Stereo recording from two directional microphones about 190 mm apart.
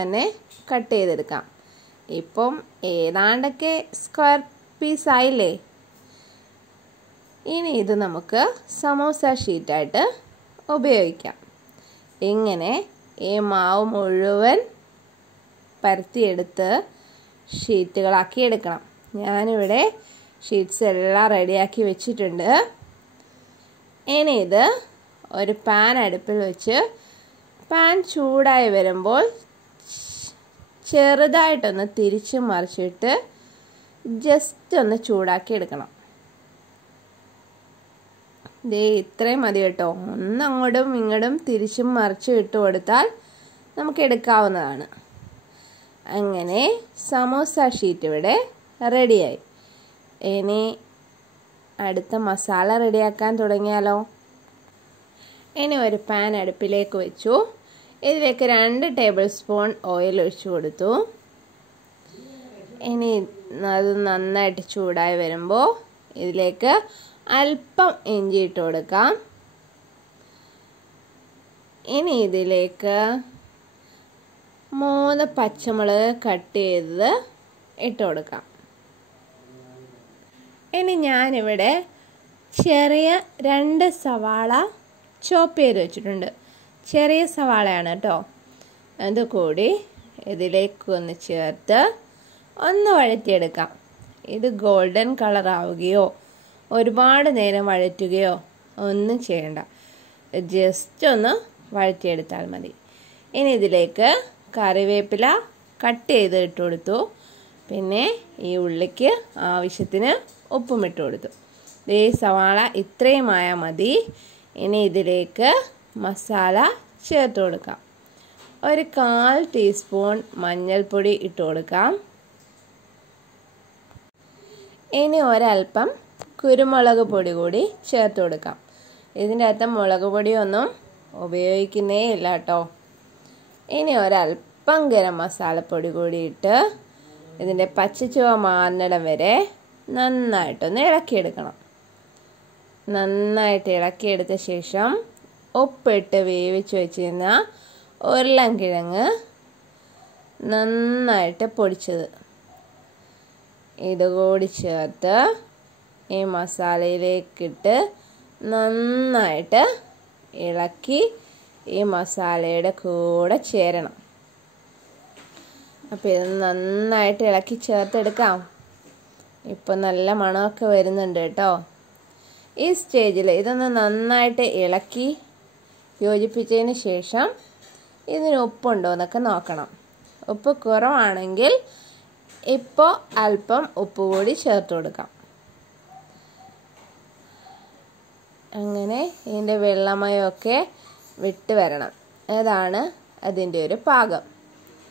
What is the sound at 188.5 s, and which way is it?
Speech, 25° right (ahead or behind).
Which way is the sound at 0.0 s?
20° right (ahead or behind).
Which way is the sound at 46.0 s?
25° right (ahead or behind).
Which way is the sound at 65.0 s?
25° right (ahead or behind).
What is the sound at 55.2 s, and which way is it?
A woman's voice, 25° right (ahead or behind).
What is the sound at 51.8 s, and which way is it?
A woman's voice, 25° right (ahead or behind).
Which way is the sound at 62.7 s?
25° right (ahead or behind).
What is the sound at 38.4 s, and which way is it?
A woman's voice, 25° right (ahead or behind).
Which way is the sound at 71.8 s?
25° right (ahead or behind).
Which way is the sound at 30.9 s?
25° right (ahead or behind).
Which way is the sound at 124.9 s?
25° right (ahead or behind).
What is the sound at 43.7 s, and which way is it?
A woman's voice, 25° right (ahead or behind).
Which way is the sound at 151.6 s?
25° right (ahead or behind).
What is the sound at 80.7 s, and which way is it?
A woman's voice, 40° right (ahead or behind).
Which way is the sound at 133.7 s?
25° right (ahead or behind).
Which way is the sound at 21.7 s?
25° right (ahead or behind).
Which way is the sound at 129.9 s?
25° right (ahead or behind).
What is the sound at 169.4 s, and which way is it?
Speech, 30° right (ahead or behind).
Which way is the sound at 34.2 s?
25° right (ahead or behind).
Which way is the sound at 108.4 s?
30° right (ahead or behind).